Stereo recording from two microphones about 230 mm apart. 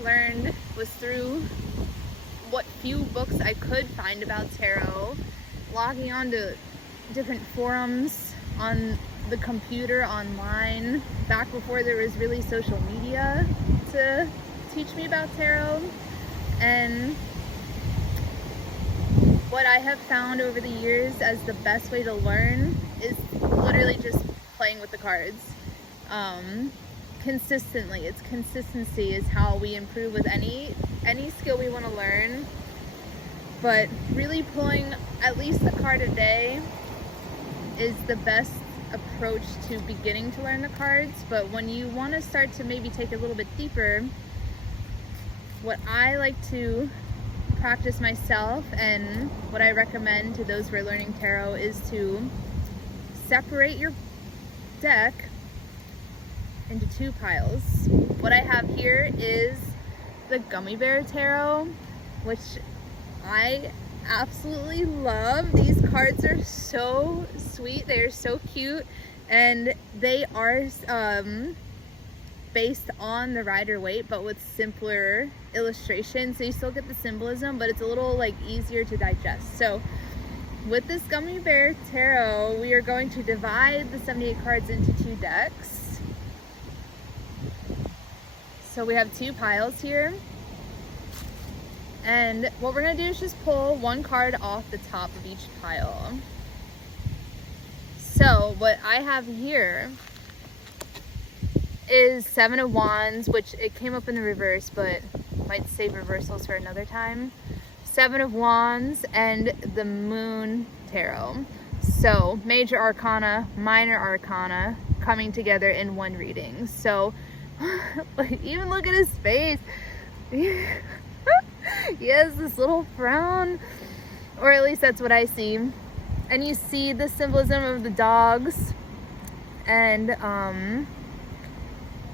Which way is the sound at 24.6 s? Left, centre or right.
Centre.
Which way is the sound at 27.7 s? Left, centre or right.
Centre.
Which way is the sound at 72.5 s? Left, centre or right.
Centre.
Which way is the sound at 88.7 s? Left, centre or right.
Centre.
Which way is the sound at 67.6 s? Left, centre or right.
Centre.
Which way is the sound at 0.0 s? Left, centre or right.
Centre.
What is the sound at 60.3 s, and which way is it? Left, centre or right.
Speech, centre.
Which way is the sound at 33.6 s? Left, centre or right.
Centre.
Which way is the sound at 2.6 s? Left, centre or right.
Centre.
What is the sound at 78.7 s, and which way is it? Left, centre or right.
Speech, centre.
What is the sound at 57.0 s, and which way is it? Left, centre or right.
Speech, centre.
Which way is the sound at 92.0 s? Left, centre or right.
Centre.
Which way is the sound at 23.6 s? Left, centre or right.
Centre.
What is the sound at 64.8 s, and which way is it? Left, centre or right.
Speech, centre.